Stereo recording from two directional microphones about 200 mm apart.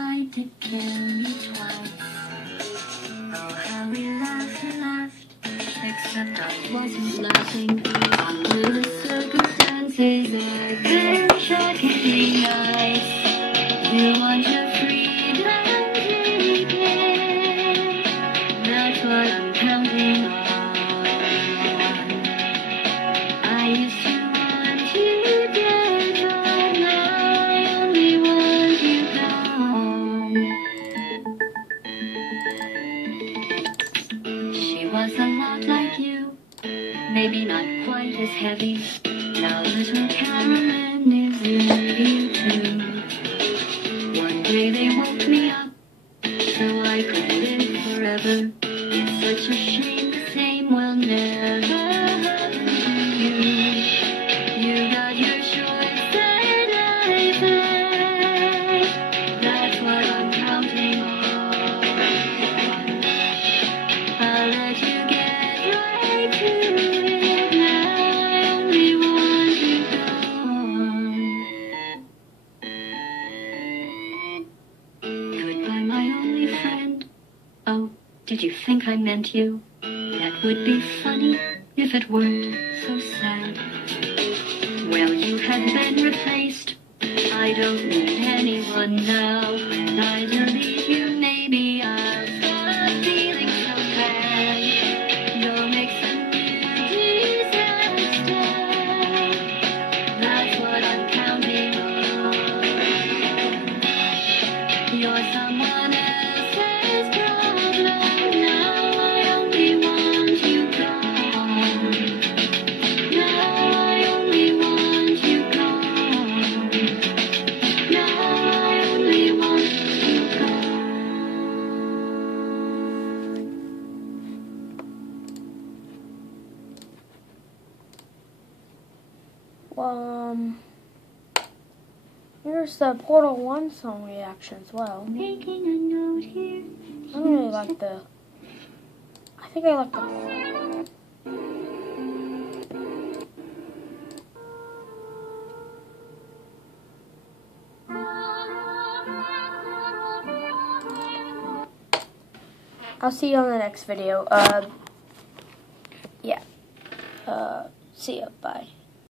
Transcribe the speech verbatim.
To kill me twice. Oh, how we laughed and laughed, except I wasn't laughing. Under the circumstances are very shockingly nice. You want your freedom, baby. That's what I'm counting on. I used to want you dead, but now I only want you gone. She was a lot like you, maybe not quite as heavy. Now little Carolyn is in you too. One day they woke me up, so I could live forever. It's such a shame the same will never happen to you. You got your choice and I bet that's what I'm counting on. I'll let you get right to it now. I only want you gone. Goodbye, my only friend. Oh, did you think I meant you? That would be funny if it weren't so sad. Well, you had been replaced. I don't need anyone now. When I delete you, maybe I'll stop feeling so bad. You'll make some new disaster. That's what I'm counting on. You're someone else's problem now. I only want you gone. Now I only want you gone. Now I only want you gone. Um, here's the Portal one song reaction as well. Making a note here. I don't really like the. I think I like the. I'll see you on the next video. Uh, yeah. Uh, see ya. Bye.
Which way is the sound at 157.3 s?
Centre (ahead or behind).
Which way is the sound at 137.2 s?
5° right (ahead or behind).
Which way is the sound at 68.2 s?
40° right (ahead or behind).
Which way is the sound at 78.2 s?
40° right (ahead or behind).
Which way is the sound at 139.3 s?
5° right (ahead or behind).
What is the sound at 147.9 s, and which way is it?
Music, 45° right (ahead or behind).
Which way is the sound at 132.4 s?
5° right (ahead or behind).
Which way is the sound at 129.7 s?
Centre (ahead or behind).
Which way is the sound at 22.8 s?
40° right (ahead or behind).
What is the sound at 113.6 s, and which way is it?
Music, 40° right (ahead or behind).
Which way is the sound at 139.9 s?
40° right (ahead or behind).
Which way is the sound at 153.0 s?
5° right (ahead or behind).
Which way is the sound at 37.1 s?
40° right (ahead or behind).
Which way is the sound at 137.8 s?
5° right (ahead or behind).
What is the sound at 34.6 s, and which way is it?
Music, 40° right (ahead or behind).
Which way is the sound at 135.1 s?
40° right (ahead or behind).